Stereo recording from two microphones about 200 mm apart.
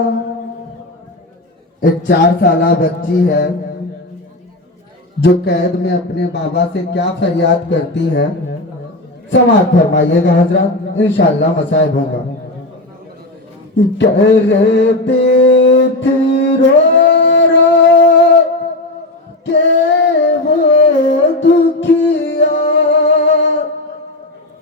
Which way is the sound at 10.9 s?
65° left (ahead or behind).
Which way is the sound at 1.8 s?
45° left (ahead or behind).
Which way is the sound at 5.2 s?
55° left (ahead or behind).